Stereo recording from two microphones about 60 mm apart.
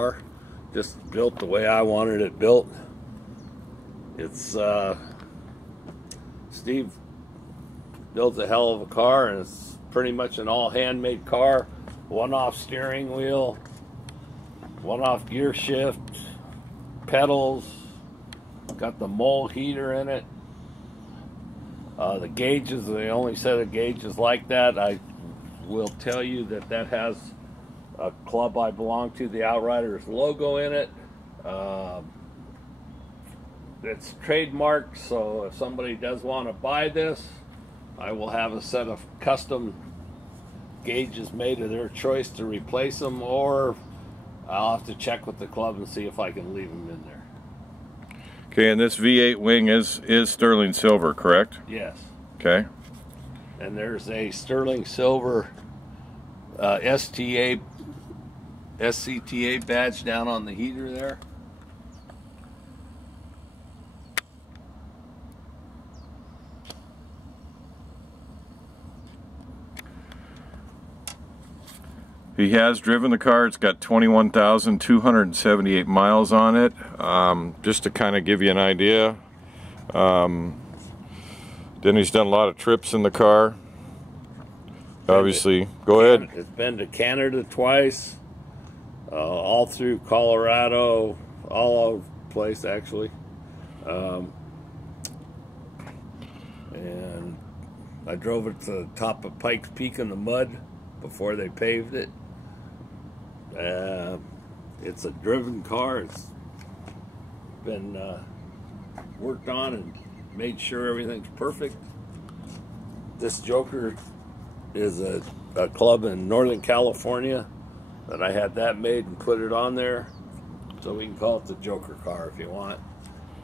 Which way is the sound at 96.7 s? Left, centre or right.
Left.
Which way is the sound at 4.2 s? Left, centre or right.
Left.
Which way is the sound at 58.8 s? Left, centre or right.
Centre.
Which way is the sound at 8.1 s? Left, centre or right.
Left.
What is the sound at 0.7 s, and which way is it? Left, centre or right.
Speech, left.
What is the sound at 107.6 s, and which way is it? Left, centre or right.
Speech, left.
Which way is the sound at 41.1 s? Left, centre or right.
Left.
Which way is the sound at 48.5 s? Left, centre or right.
Centre.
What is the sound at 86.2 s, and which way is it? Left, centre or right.
Speech, left.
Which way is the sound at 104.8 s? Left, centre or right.
Left.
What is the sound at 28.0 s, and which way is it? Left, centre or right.
Speech, right.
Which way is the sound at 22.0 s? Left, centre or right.
Left.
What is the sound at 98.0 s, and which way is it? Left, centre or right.
Speech, left.